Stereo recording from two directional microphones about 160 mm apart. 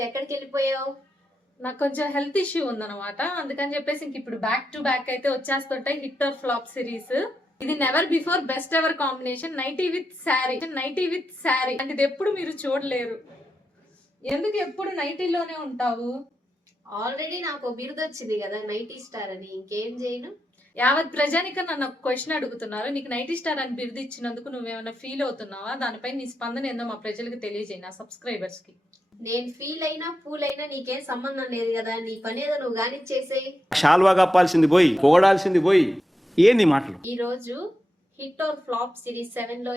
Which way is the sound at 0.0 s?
20° right (ahead or behind).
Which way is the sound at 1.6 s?
10° left (ahead or behind).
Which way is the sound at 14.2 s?
5° left (ahead or behind).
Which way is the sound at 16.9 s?
20° right (ahead or behind).